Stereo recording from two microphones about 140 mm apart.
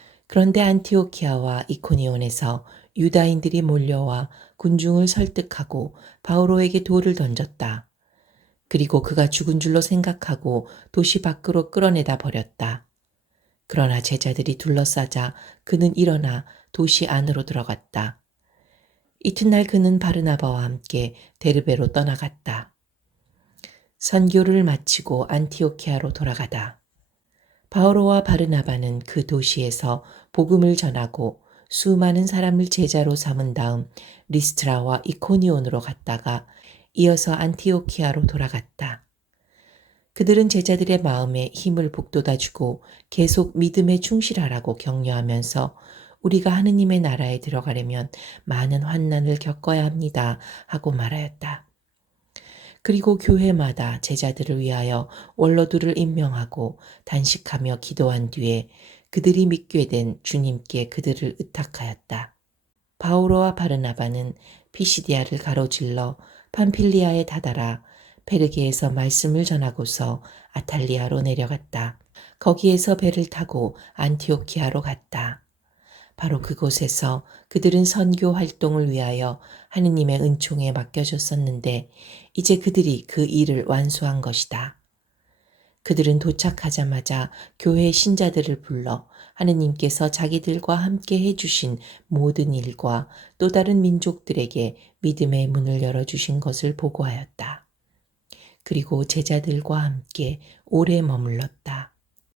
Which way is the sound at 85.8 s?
45° right (ahead or behind).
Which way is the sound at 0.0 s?
45° right (ahead or behind).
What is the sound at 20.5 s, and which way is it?
Speech, 55° right (ahead or behind).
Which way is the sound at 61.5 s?
45° right (ahead or behind).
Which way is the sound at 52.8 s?
45° right (ahead or behind).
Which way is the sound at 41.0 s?
55° right (ahead or behind).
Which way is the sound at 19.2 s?
50° right (ahead or behind).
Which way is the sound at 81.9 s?
50° right (ahead or behind).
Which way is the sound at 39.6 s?
50° right (ahead or behind).